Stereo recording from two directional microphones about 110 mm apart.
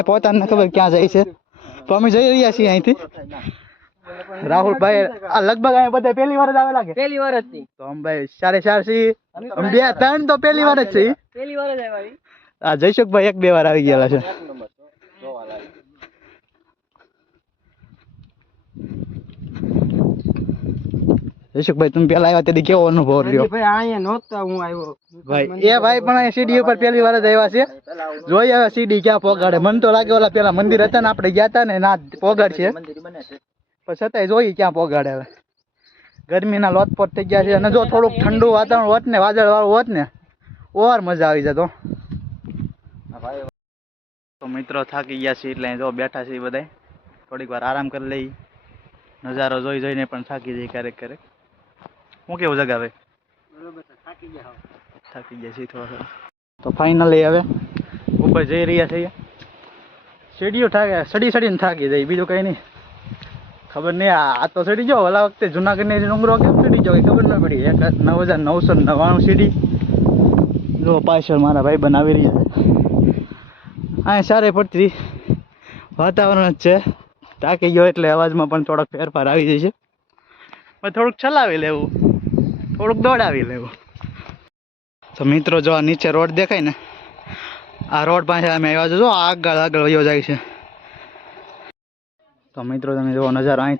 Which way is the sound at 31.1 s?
25° right (ahead or behind).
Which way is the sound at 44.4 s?
10° right (ahead or behind).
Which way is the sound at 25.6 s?
40° right (ahead or behind).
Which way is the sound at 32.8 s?
5° right (ahead or behind).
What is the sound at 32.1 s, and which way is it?
Speech, 10° right (ahead or behind).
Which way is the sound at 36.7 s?
30° right (ahead or behind).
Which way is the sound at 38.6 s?
25° right (ahead or behind).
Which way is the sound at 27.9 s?
30° right (ahead or behind).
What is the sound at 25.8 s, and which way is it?
Speech, 20° right (ahead or behind).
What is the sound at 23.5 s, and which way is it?
Speech, 20° left (ahead or behind).